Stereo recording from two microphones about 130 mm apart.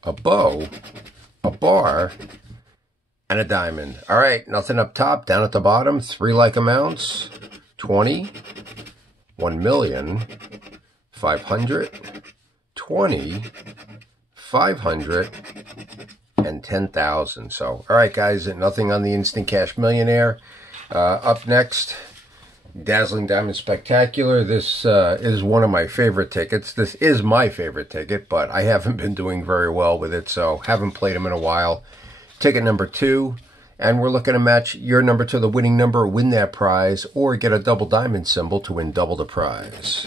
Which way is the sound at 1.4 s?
35° right (ahead or behind).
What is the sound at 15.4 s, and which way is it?
Scratch, 10° right (ahead or behind).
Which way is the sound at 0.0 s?
35° right (ahead or behind).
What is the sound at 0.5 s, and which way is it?
Scratch, 10° right (ahead or behind).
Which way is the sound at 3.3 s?
20° right (ahead or behind).